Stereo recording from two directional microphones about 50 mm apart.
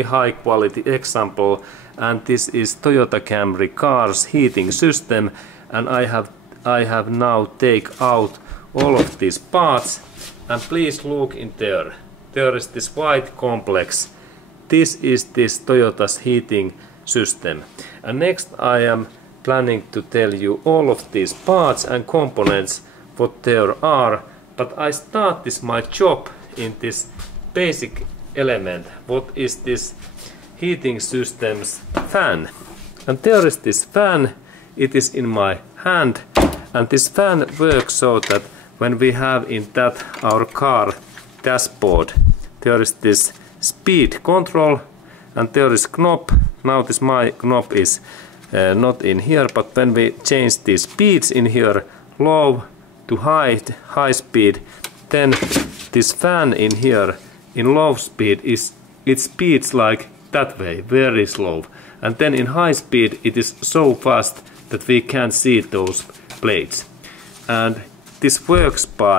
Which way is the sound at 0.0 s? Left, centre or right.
Right.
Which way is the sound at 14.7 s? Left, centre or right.
Right.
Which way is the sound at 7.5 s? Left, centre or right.
Right.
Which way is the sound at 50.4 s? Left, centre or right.
Left.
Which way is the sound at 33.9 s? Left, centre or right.
Left.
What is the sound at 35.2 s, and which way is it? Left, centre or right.
Speech, centre.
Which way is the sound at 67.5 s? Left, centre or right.
Left.